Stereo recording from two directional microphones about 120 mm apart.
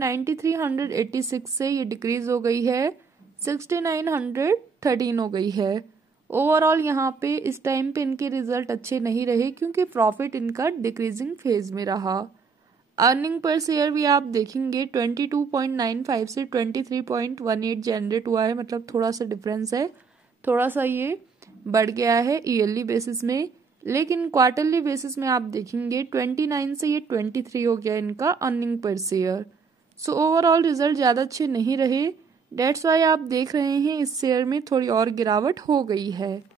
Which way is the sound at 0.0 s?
25° right (ahead or behind).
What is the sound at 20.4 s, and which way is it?
A woman's voice, 15° right (ahead or behind).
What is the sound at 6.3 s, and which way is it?
A woman's voice, 20° right (ahead or behind).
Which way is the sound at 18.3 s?
30° right (ahead or behind).